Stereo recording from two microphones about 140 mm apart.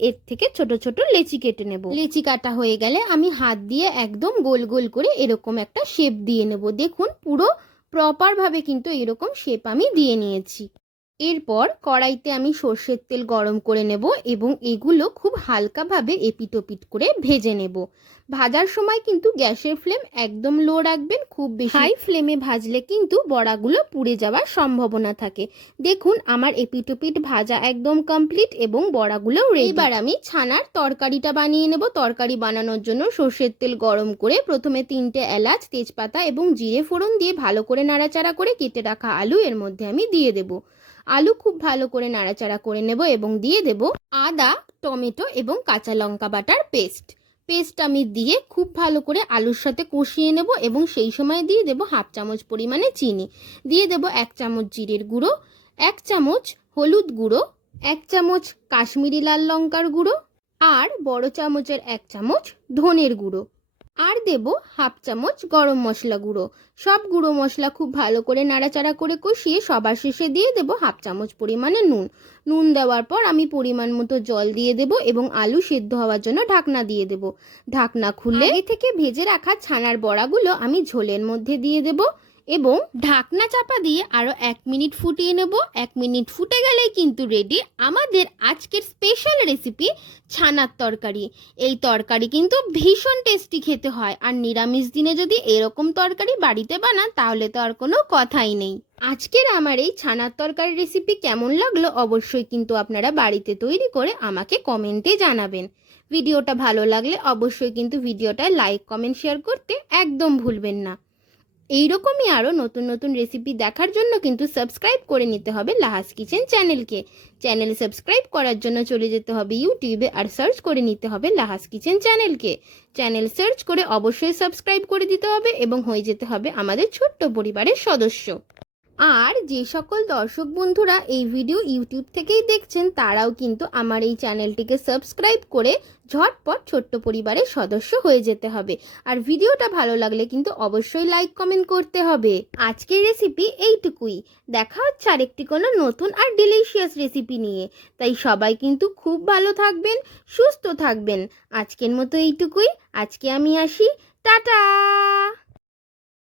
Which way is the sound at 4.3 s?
20° right (ahead or behind).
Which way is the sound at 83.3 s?
30° right (ahead or behind).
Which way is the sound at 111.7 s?
20° right (ahead or behind).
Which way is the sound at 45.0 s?
25° right (ahead or behind).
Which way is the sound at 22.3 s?
30° right (ahead or behind).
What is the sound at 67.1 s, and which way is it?
Speech, 20° right (ahead or behind).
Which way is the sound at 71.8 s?
10° right (ahead or behind).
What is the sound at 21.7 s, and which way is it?
Speech, 40° right (ahead or behind).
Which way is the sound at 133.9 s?
25° right (ahead or behind).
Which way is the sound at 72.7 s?
25° right (ahead or behind).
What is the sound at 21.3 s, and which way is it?
Speech, 20° right (ahead or behind).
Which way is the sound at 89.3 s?
30° right (ahead or behind).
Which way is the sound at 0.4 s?
20° right (ahead or behind).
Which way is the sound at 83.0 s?
45° right (ahead or behind).